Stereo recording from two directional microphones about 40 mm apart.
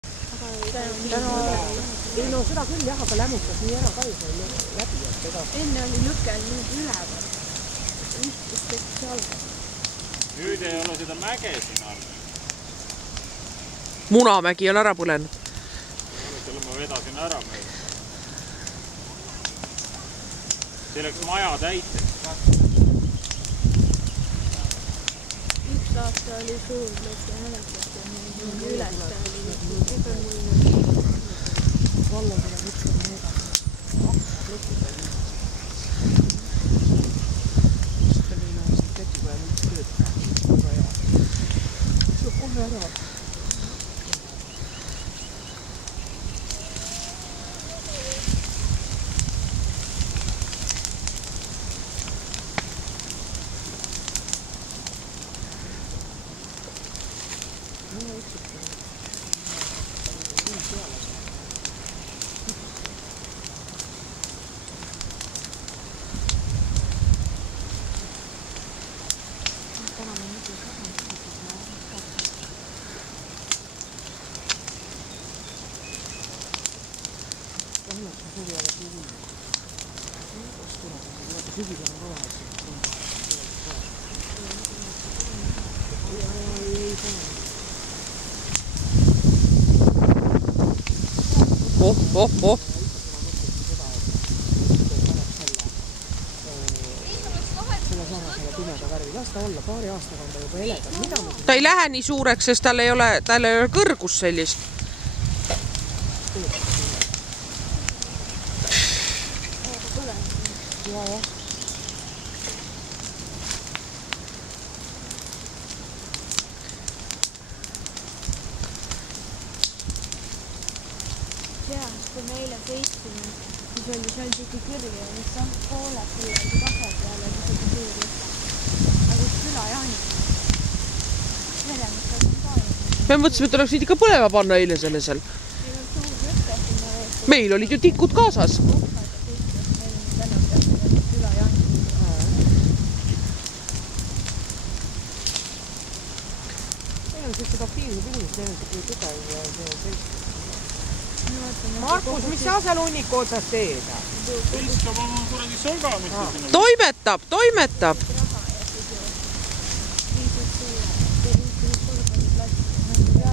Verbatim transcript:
no seda küll jah, aga lämmutas nii ära ka ju see läbi, et ega... Enne oli lõkel nüüd üleval. Vihtis tekk jalga. Nüüd ei ole seda mäge siin all. Munamägi on ära põlenud. Selle ma vedasin ära meil. See läks maja täiteks. Üks aasta oli suur lõpp ja hääletas ja üles oli valla tuleb üks on meega. Seda meina vast käti peal üks tööd. Väga hea. See on kohe ära. Oh, oh, oh. Ta ei lähe nii suureks, sest tal ei ole, tal ei ole kõrgus sellist. Kui meile seitsime, siis oli see on siuke kõrge, mis on pooled selle kase peale, mis on suur lõpp. Aga küla jaanik. Veremus on ka. Me mõtlesime, et oleks ikka põlema panna eile selle seal. Meil on suur lõpp. Meil olid ju tikud kaasas. Meil on sellised aktiivsed inimesed, kui tugev ja see Markus, mis sa seal hunniku otsas teed? Viskab oma kuradi solgamist. Toimetab, toimetab.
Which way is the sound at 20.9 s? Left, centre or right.
Right.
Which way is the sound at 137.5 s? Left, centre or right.
Centre.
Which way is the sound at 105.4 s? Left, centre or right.
Right.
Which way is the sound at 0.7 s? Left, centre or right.
Left.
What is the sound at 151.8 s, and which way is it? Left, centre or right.
Speech, left.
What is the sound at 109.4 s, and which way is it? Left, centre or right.
Fire, right.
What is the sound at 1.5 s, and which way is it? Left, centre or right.
Speech, right.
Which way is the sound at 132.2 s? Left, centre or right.
Centre.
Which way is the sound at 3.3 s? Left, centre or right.
Right.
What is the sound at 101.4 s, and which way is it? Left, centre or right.
Speech, centre.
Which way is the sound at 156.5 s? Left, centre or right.
Centre.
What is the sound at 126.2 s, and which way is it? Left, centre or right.
Speech, centre.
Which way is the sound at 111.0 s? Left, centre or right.
Centre.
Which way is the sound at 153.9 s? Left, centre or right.
Right.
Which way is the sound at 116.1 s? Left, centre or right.
Centre.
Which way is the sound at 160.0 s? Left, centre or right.
Right.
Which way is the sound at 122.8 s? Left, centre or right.
Centre.